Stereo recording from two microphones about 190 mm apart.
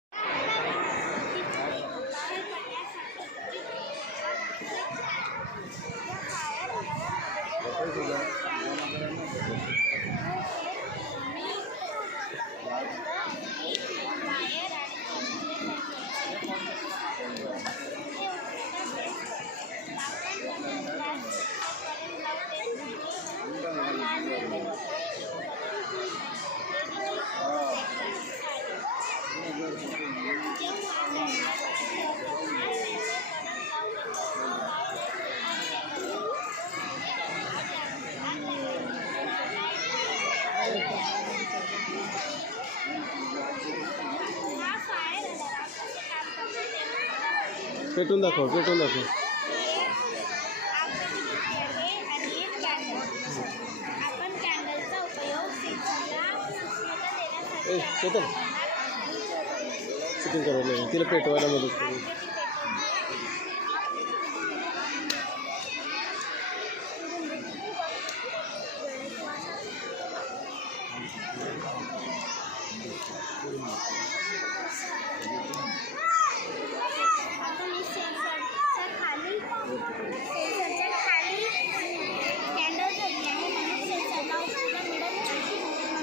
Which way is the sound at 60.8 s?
20° left (ahead or behind).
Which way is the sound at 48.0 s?
25° left (ahead or behind).